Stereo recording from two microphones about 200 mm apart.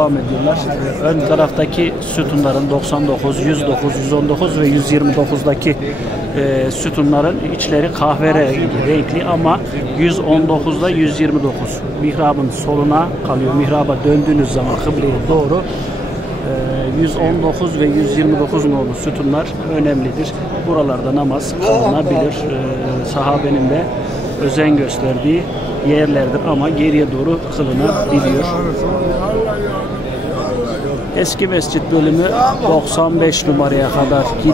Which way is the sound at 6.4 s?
5° left (ahead or behind).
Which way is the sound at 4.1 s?
20° right (ahead or behind).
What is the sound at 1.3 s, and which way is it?
Speech, 5° left (ahead or behind).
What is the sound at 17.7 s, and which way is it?
A man's voice, 20° right (ahead or behind).